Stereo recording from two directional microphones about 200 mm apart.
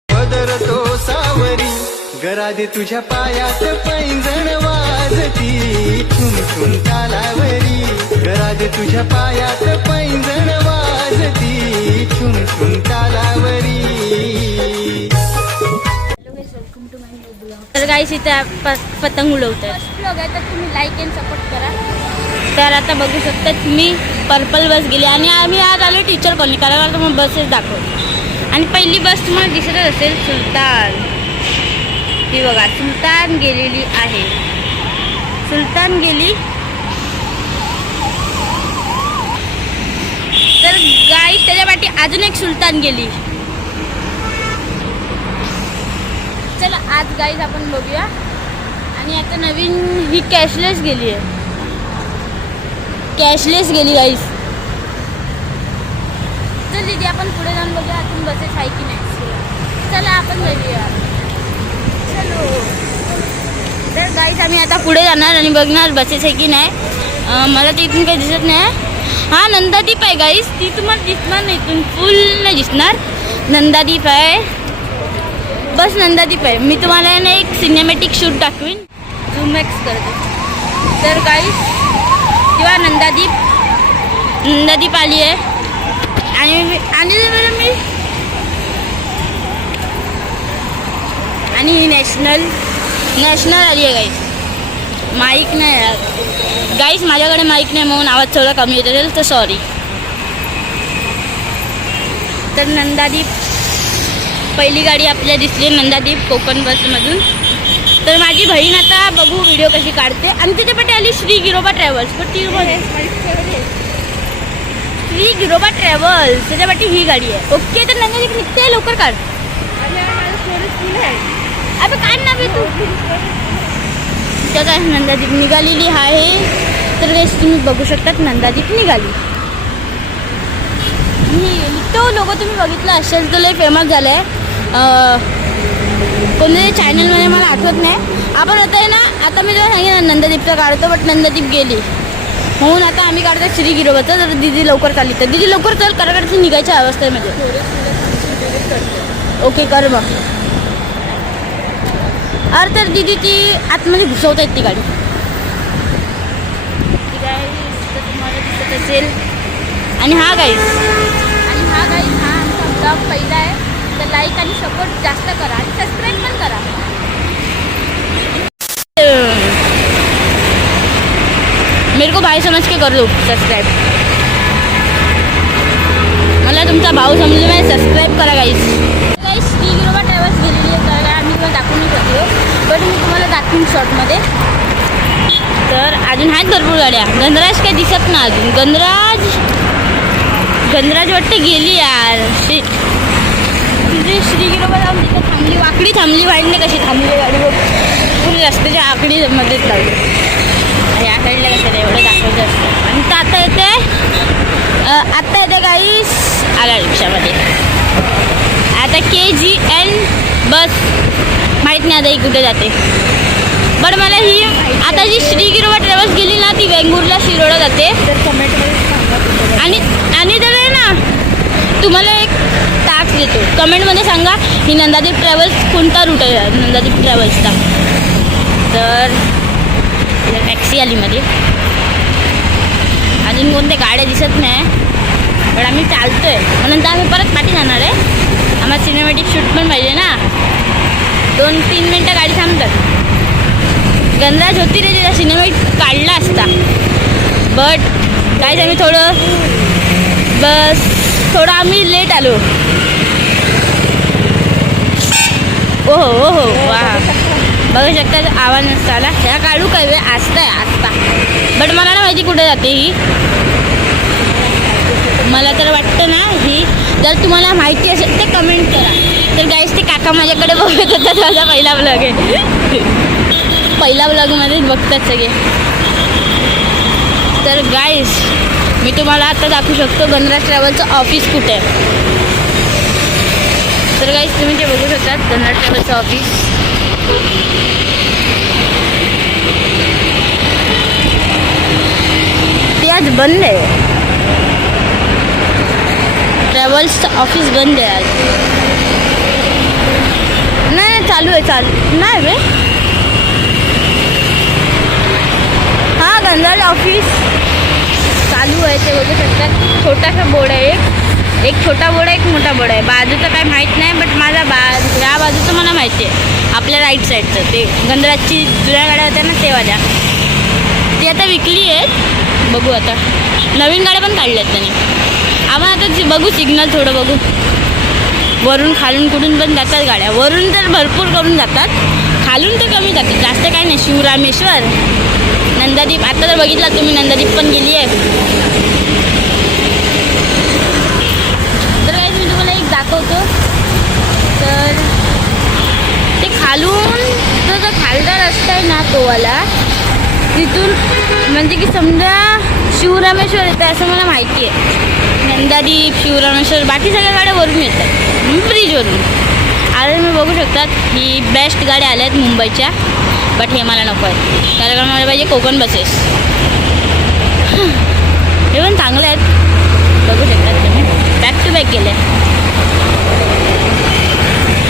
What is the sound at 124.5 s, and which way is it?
Speech, 5° right (ahead or behind).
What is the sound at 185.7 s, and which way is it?
Speech, 10° right (ahead or behind).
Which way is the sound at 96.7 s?
Centre (ahead or behind).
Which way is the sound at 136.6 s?
25° left (ahead or behind).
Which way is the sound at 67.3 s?
25° right (ahead or behind).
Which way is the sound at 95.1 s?
10° right (ahead or behind).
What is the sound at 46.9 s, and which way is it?
Speech, 5° right (ahead or behind).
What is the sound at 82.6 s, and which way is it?
Speech, 5° left (ahead or behind).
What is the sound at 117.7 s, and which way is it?
Speech, 10° right (ahead or behind).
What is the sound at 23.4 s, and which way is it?
Speech, centre (ahead or behind).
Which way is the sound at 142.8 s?
25° left (ahead or behind).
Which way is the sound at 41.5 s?
Centre (ahead or behind).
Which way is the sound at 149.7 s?
15° left (ahead or behind).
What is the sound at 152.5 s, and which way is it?
Speech, 10° left (ahead or behind).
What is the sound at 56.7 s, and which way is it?
Speech, centre (ahead or behind).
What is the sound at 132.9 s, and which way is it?
A woman's voice, 20° left (ahead or behind).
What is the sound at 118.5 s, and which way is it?
Speech, 10° left (ahead or behind).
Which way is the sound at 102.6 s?
10° right (ahead or behind).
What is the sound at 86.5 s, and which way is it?
Speech, 10° right (ahead or behind).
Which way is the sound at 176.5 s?
Centre (ahead or behind).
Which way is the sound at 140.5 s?
20° left (ahead or behind).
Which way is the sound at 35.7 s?
10° right (ahead or behind).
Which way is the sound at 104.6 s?
5° right (ahead or behind).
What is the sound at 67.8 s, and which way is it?
Speech, 10° right (ahead or behind).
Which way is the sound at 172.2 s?
5° left (ahead or behind).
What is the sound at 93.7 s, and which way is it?
Vehicle, 5° left (ahead or behind).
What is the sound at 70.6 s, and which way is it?
Speech, 5° right (ahead or behind).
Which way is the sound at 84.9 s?
Centre (ahead or behind).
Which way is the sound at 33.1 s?
5° right (ahead or behind).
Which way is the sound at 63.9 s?
10° right (ahead or behind).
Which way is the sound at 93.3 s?
15° left (ahead or behind).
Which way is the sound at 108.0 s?
Centre (ahead or behind).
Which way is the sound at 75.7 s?
15° right (ahead or behind).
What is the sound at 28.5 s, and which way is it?
Speech, 5° right (ahead or behind).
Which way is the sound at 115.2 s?
10° right (ahead or behind).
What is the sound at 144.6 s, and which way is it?
Speech, 15° left (ahead or behind).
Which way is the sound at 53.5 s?
25° left (ahead or behind).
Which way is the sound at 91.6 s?
15° right (ahead or behind).